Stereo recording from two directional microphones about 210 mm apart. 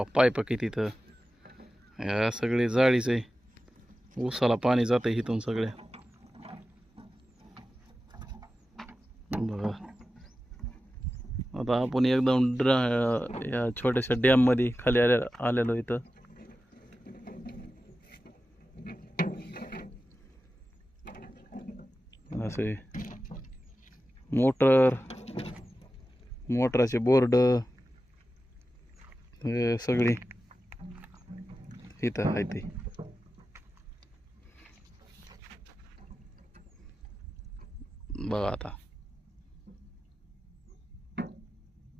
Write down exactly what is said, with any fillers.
Pipe किती तर या सगळे जाळीच आहे. ऊसाला पाणी जात आहे इथून सगळ्या. बघा आता आपण एकदम ड्रा या छोट्याशा डॅम मध्ये खाली आले आलेलो इथं. असे मोटर मोटराचे बोर्ड हे सगळी इथं आहे. ते बघा आता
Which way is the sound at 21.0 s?
40° left (ahead or behind).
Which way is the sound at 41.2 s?
55° right (ahead or behind).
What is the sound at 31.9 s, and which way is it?
Speech, 15° left (ahead or behind).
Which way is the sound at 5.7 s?
30° right (ahead or behind).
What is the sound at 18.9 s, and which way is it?
Mechanisms, 40° left (ahead or behind).